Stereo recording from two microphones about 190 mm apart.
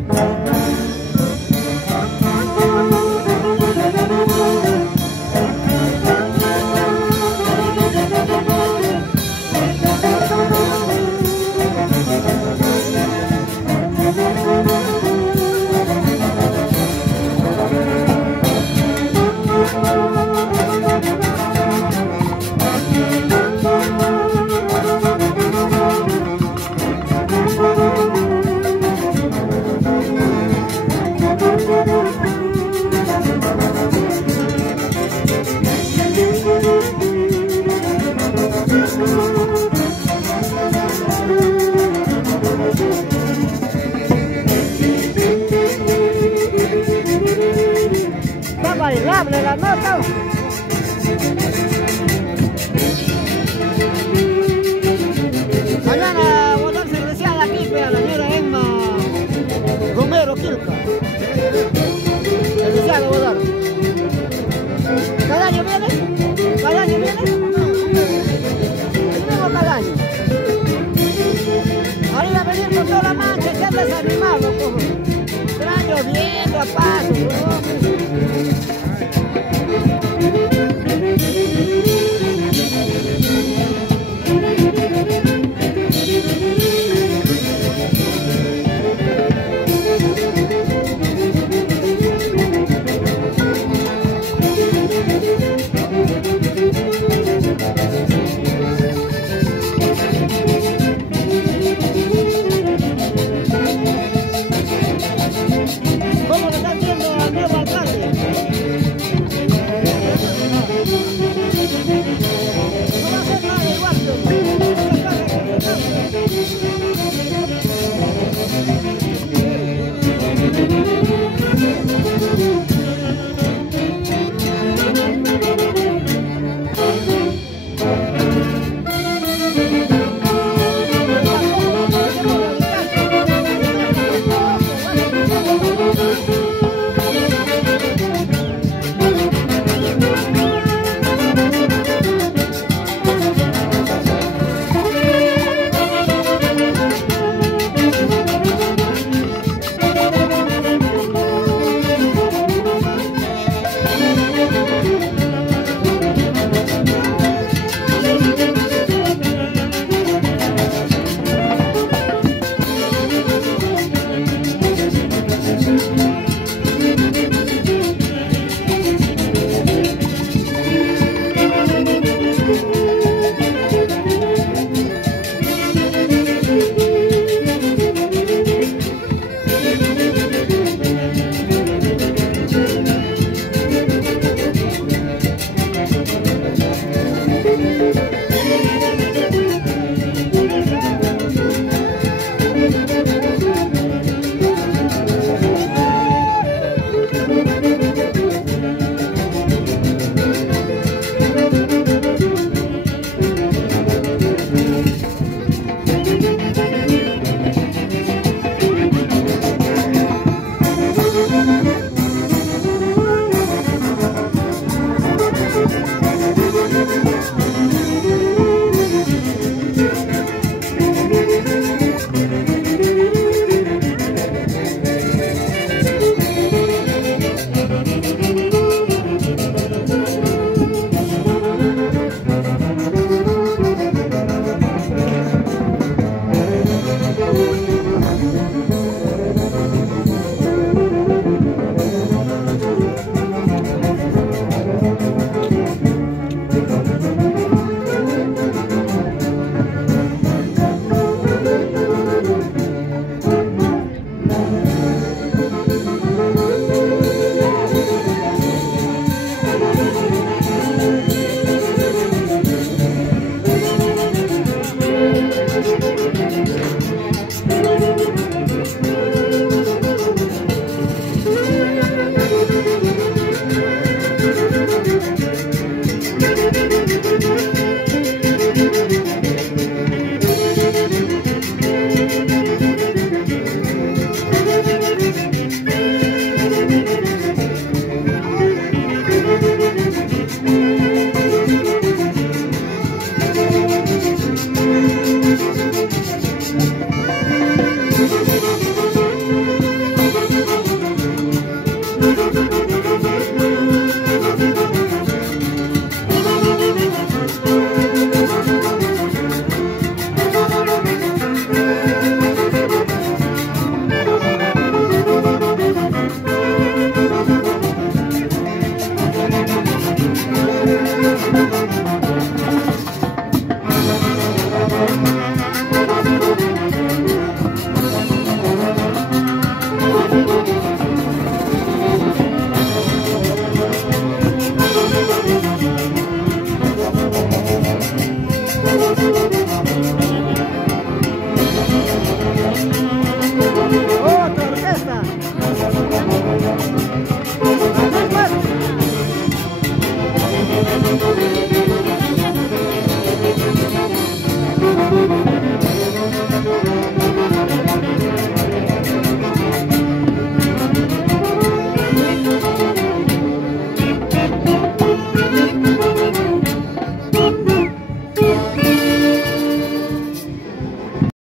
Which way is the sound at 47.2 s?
50° left (ahead or behind).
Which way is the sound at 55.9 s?
30° right (ahead or behind).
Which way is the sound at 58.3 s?
30° right (ahead or behind).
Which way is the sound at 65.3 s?
25° right (ahead or behind).